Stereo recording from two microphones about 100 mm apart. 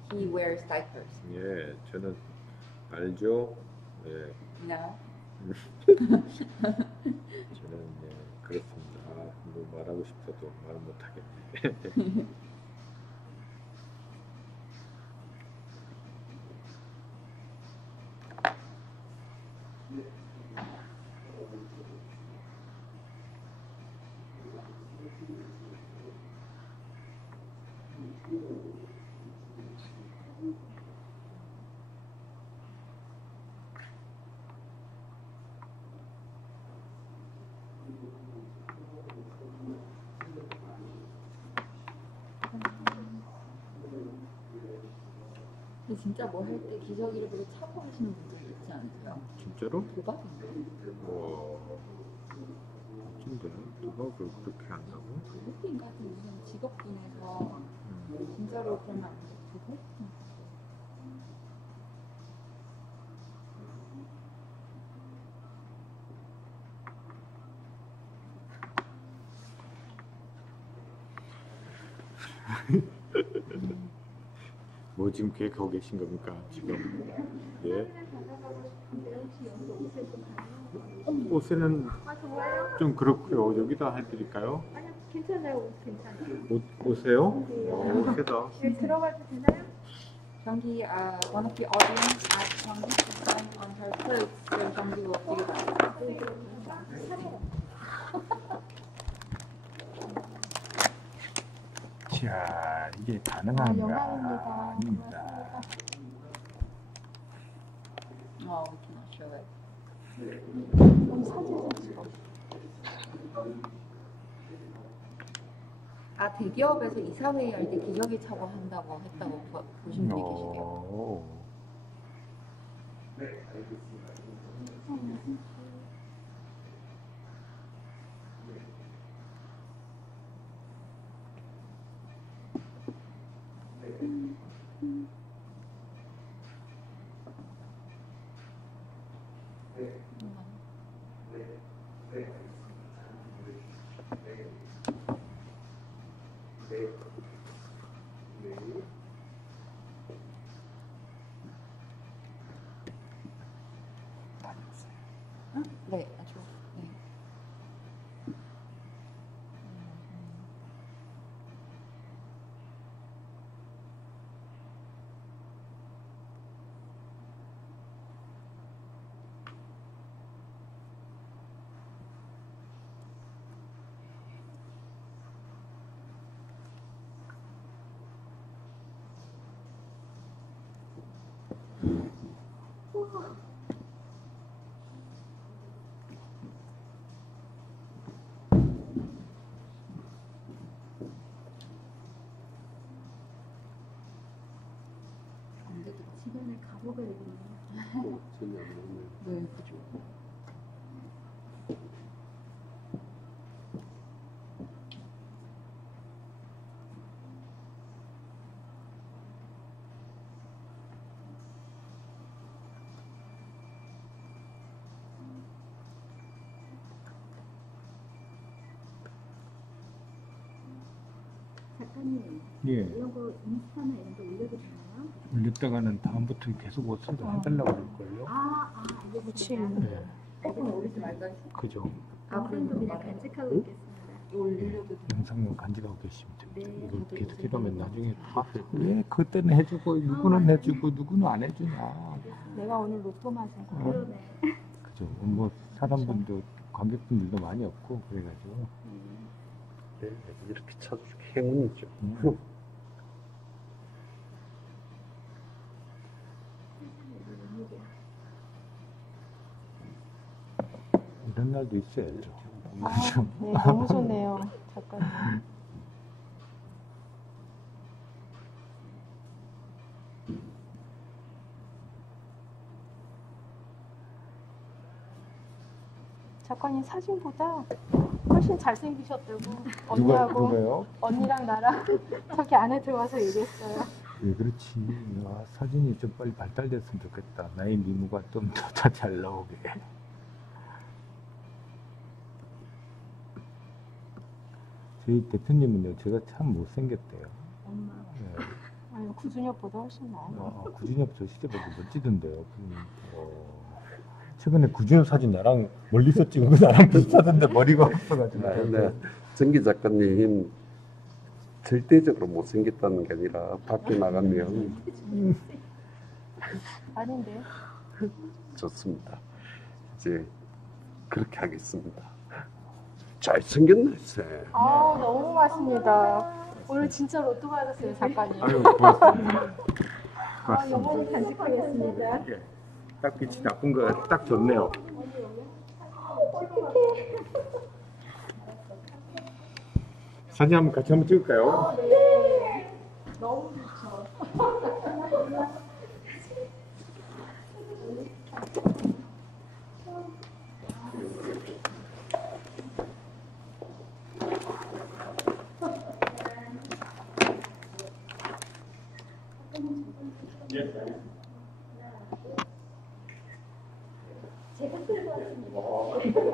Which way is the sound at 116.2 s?
55° left (ahead or behind).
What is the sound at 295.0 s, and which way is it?
Speech, 35° left (ahead or behind).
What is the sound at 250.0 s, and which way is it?
Speech, 30° right (ahead or behind).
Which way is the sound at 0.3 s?
55° left (ahead or behind).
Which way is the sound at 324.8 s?
45° right (ahead or behind).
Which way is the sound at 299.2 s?
Centre (ahead or behind).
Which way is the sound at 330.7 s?
50° right (ahead or behind).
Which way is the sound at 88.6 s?
30° right (ahead or behind).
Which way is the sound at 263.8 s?
5° left (ahead or behind).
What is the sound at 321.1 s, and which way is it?
Speech, 15° right (ahead or behind).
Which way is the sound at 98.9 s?
20° right (ahead or behind).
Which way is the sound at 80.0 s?
10° right (ahead or behind).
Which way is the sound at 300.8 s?
35° left (ahead or behind).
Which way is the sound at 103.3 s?
20° right (ahead or behind).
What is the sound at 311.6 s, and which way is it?
Speech, 25° right (ahead or behind).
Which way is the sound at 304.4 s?
35° left (ahead or behind).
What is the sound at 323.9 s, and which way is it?
Speech, 25° left (ahead or behind).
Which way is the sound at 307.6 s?
35° left (ahead or behind).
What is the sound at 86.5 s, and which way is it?
Speech, centre (ahead or behind).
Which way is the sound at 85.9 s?
20° right (ahead or behind).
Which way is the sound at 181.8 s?
30° left (ahead or behind).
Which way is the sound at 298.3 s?
10° left (ahead or behind).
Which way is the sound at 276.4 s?
5° left (ahead or behind).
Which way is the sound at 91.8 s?
20° right (ahead or behind).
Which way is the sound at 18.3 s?
15° right (ahead or behind).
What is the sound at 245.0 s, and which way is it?
A man's voice, 50° left (ahead or behind).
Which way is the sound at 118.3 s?
40° left (ahead or behind).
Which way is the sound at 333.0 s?
25° left (ahead or behind).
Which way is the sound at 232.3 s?
5° left (ahead or behind).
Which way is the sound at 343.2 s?
45° right (ahead or behind).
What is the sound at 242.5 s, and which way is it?
Speech, 20° left (ahead or behind).